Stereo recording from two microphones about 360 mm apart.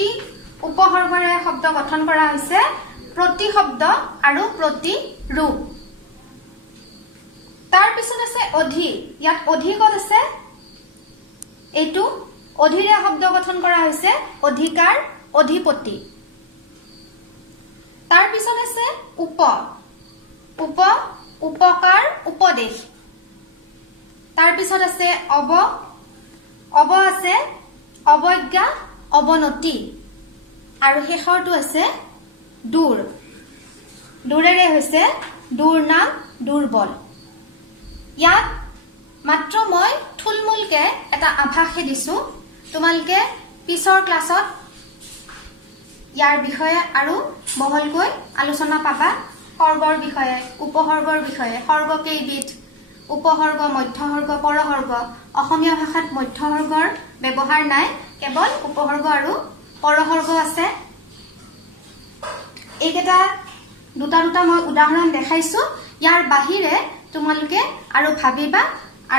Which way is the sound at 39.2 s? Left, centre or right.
Centre.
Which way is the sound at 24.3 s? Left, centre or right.
Centre.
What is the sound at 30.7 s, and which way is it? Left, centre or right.
A woman's voice, centre.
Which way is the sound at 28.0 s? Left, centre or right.
Centre.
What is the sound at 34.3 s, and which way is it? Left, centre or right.
A woman's voice, centre.